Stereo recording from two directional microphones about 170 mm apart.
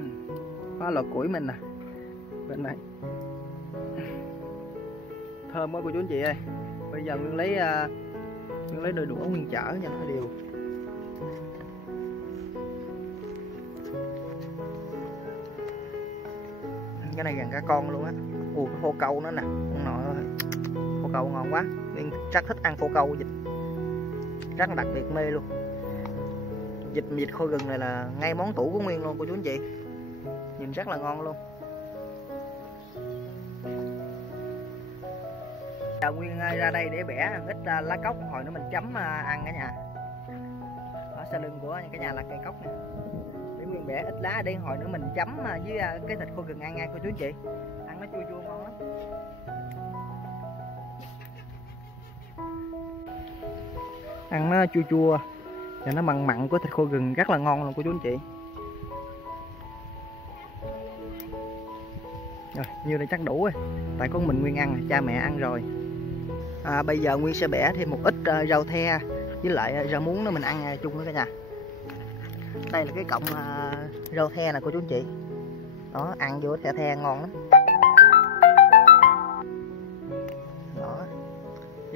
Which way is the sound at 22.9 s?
15° left (ahead or behind).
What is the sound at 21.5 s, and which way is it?
Music, 20° left (ahead or behind).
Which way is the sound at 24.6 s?
15° left (ahead or behind).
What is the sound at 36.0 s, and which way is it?
Speech, centre (ahead or behind).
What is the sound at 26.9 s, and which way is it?
Speech, 15° left (ahead or behind).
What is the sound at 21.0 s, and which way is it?
Speech, 15° left (ahead or behind).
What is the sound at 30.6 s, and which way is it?
Speech, 15° left (ahead or behind).